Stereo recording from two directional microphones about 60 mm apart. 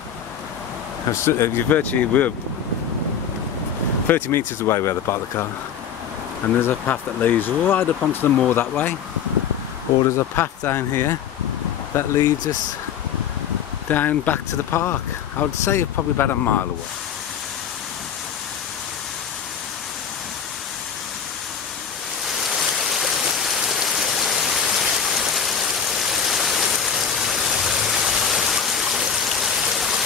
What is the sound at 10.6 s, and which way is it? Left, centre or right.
Speech, left.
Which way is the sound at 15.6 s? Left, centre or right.
Left.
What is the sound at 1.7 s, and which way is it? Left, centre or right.
Speech, left.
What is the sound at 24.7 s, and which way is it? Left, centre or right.
Rain, centre.